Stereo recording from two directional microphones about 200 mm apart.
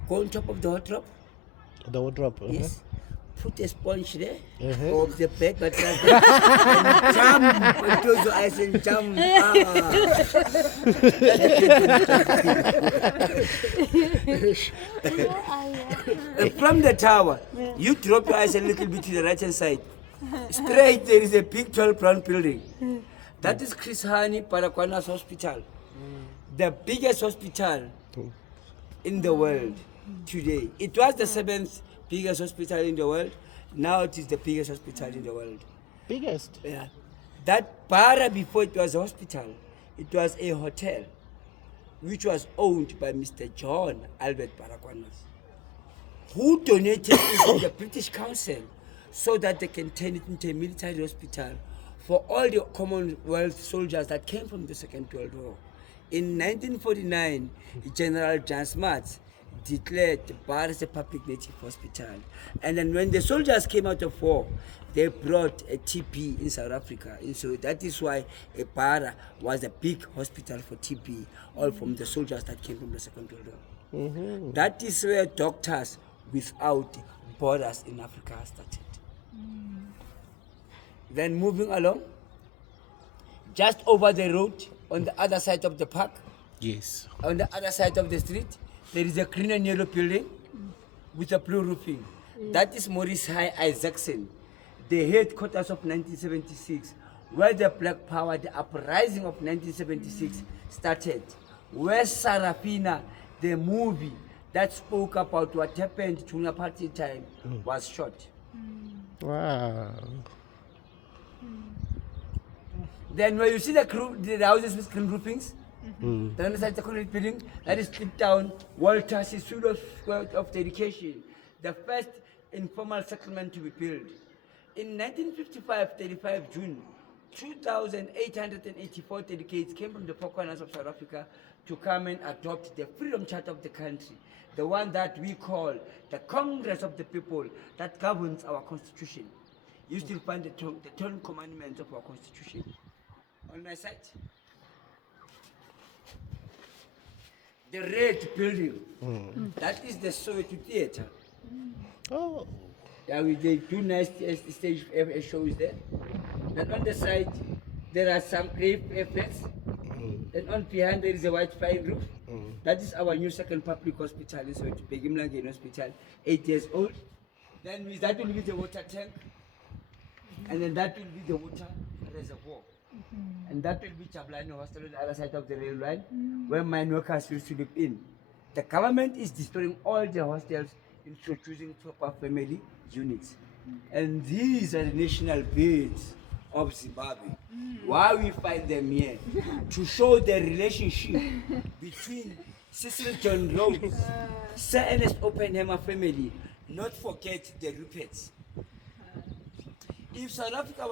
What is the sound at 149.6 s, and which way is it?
Speech, 50° right (ahead or behind).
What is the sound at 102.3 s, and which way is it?
A man's voice, 5° right (ahead or behind).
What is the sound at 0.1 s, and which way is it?
Speech, 55° left (ahead or behind).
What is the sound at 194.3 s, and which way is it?
A man's voice, 45° right (ahead or behind).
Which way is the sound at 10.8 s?
35° left (ahead or behind).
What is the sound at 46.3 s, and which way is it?
A man's voice, 45° left (ahead or behind).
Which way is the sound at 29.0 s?
35° left (ahead or behind).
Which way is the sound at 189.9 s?
35° right (ahead or behind).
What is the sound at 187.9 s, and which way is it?
A man's voice, 35° right (ahead or behind).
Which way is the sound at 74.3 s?
60° left (ahead or behind).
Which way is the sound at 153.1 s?
50° right (ahead or behind).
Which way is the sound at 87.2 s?
25° left (ahead or behind).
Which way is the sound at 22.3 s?
20° left (ahead or behind).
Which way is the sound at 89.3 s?
30° left (ahead or behind).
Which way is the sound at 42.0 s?
40° left (ahead or behind).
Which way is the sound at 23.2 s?
20° left (ahead or behind).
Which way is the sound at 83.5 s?
45° left (ahead or behind).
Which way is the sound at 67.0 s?
65° left (ahead or behind).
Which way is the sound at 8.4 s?
45° left (ahead or behind).